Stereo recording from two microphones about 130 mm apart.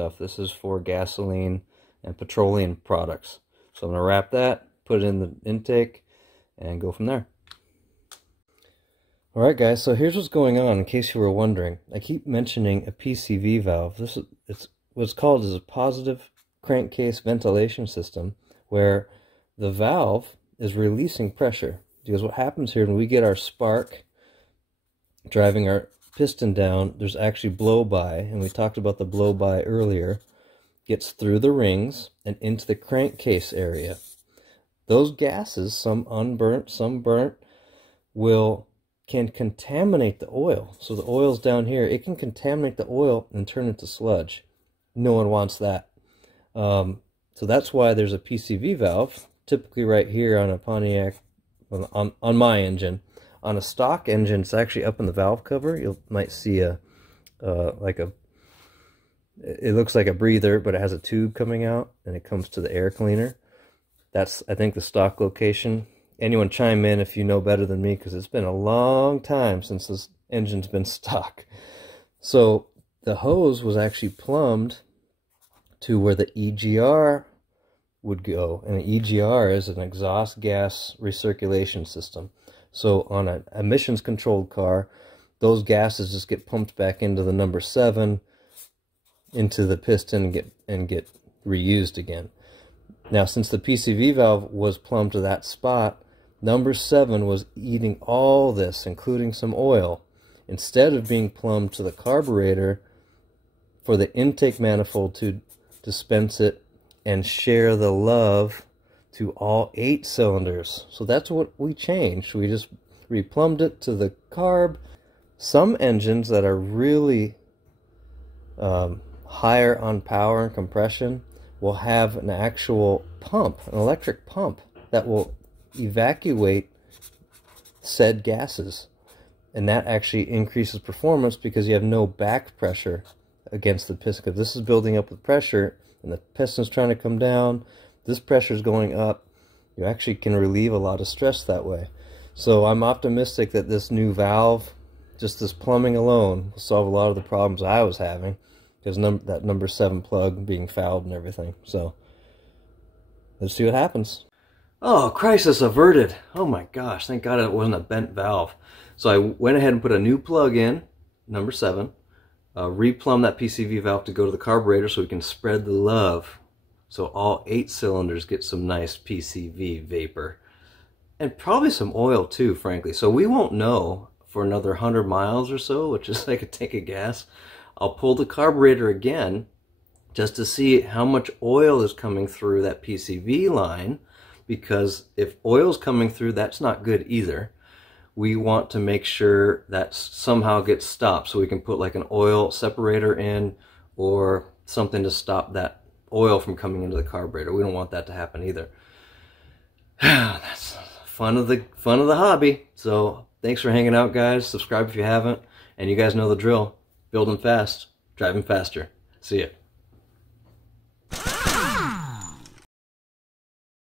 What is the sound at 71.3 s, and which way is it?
Speech, 30° right (ahead or behind).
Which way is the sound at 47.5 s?
45° right (ahead or behind).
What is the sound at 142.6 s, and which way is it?
Speech, 35° right (ahead or behind).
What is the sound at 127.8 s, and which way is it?
Speech, 35° right (ahead or behind).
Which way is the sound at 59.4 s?
20° right (ahead or behind).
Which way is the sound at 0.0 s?
15° right (ahead or behind).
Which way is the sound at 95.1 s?
30° right (ahead or behind).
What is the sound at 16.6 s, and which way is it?
Speech, 40° right (ahead or behind).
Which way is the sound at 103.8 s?
35° right (ahead or behind).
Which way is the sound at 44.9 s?
35° right (ahead or behind).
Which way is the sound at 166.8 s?
5° right (ahead or behind).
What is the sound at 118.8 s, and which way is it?
Speech, 30° right (ahead or behind).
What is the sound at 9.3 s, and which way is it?
Speech, 35° right (ahead or behind).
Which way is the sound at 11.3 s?
35° right (ahead or behind).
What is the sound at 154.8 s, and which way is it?
Speech, 5° right (ahead or behind).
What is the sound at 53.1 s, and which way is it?
Speech, 25° right (ahead or behind).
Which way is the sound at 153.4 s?
50° right (ahead or behind).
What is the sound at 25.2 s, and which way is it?
Speech, 45° right (ahead or behind).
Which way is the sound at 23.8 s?
45° right (ahead or behind).